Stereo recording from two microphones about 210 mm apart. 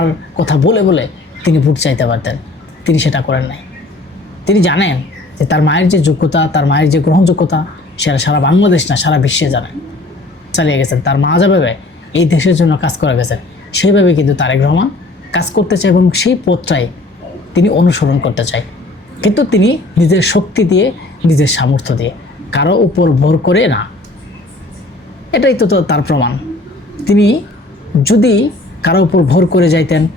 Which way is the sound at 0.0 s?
55° left (ahead or behind).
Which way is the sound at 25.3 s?
50° left (ahead or behind).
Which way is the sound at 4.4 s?
55° left (ahead or behind).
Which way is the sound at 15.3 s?
55° left (ahead or behind).